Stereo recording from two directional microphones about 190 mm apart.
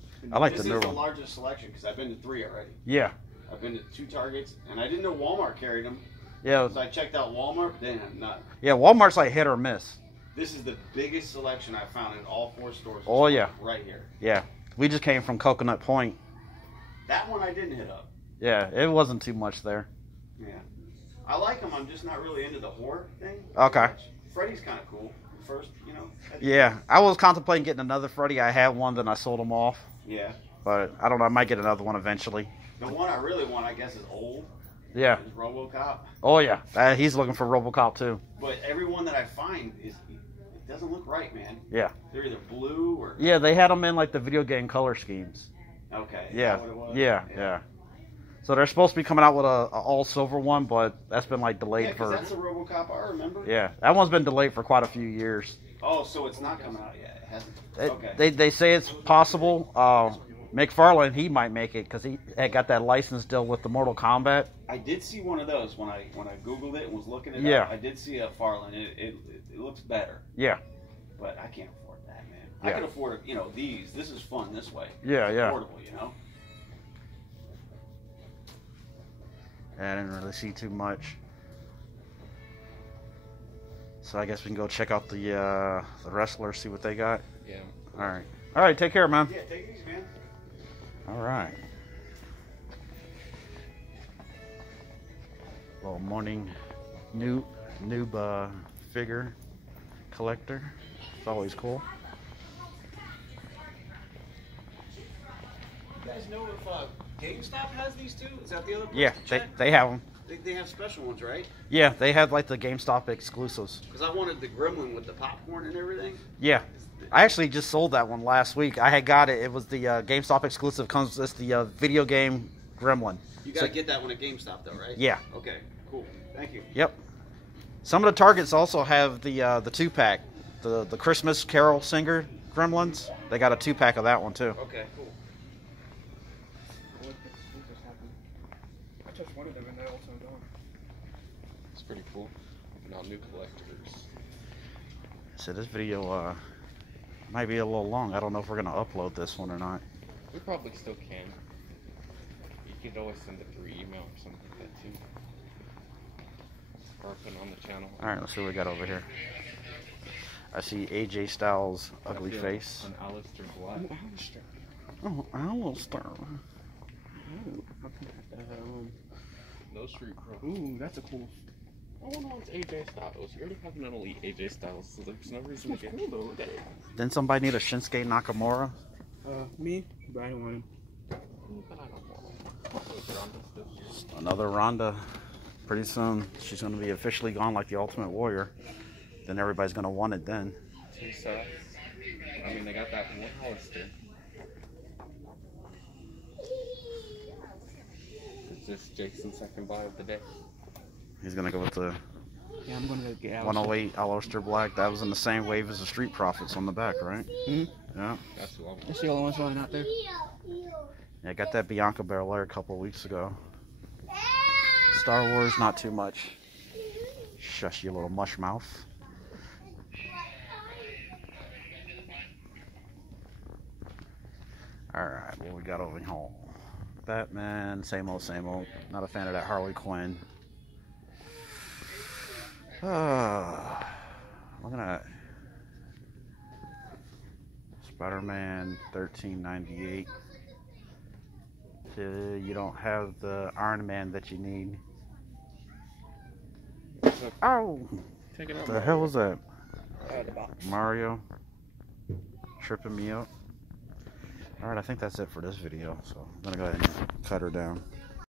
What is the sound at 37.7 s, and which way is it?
Speech, 10° left (ahead or behind).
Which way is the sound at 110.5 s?
65° right (ahead or behind).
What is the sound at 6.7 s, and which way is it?
A man's voice, 40° left (ahead or behind).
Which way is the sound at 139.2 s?
35° right (ahead or behind).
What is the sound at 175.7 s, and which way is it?
Speech, 25° right (ahead or behind).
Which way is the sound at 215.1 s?
15° right (ahead or behind).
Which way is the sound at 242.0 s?
5° left (ahead or behind).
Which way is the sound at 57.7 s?
10° left (ahead or behind).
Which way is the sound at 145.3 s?
5° right (ahead or behind).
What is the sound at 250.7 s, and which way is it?
Speech, 10° right (ahead or behind).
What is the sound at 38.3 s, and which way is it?
Speech, 40° left (ahead or behind).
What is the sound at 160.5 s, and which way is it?
Speech, 5° right (ahead or behind).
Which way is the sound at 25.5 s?
50° left (ahead or behind).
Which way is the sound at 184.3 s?
15° left (ahead or behind).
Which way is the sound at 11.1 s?
45° left (ahead or behind).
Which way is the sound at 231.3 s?
5° right (ahead or behind).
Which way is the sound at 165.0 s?
Centre (ahead or behind).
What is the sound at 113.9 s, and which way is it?
Speech, 65° right (ahead or behind).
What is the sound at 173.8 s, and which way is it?
Speech, 40° right (ahead or behind).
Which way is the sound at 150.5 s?
45° right (ahead or behind).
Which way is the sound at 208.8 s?
55° right (ahead or behind).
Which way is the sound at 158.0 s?
10° right (ahead or behind).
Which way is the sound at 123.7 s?
65° right (ahead or behind).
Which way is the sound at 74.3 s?
30° left (ahead or behind).